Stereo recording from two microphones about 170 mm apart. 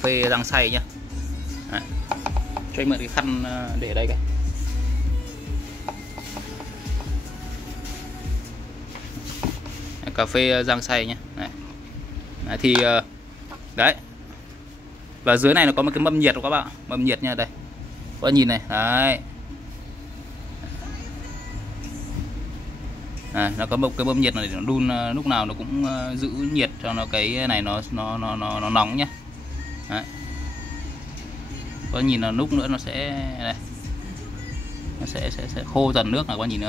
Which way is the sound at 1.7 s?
10° right (ahead or behind).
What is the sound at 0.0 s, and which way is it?
A man's voice, 15° right (ahead or behind).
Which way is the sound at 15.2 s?
10° right (ahead or behind).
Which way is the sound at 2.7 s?
10° left (ahead or behind).